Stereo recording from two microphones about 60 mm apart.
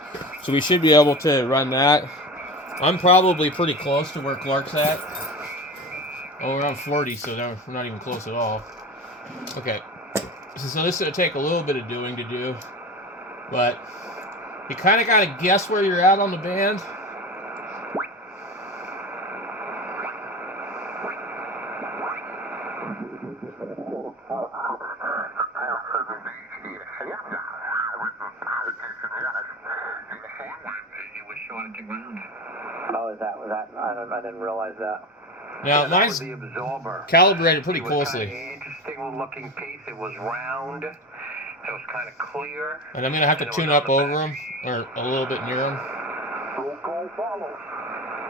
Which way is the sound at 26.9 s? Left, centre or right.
Right.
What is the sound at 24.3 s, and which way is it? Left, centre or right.
Radio, right.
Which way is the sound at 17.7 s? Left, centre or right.
Right.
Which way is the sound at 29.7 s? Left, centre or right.
Right.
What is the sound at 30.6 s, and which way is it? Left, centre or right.
Radio, right.